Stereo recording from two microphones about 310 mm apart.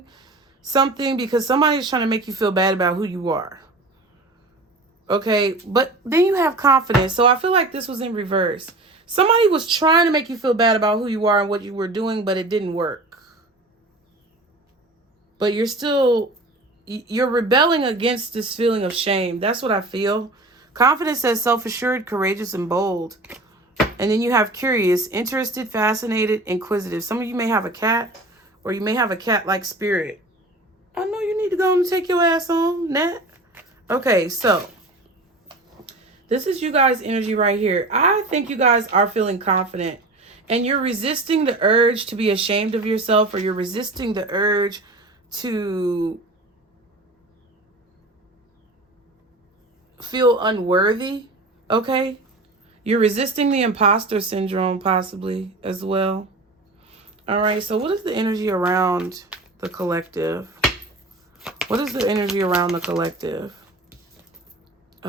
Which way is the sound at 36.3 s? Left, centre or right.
Right.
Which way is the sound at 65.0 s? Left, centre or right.
Centre.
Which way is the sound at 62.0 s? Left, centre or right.
Centre.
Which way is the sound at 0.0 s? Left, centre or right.
Centre.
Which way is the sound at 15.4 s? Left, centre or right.
Centre.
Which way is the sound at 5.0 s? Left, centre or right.
Centre.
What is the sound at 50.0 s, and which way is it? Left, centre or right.
Speech, centre.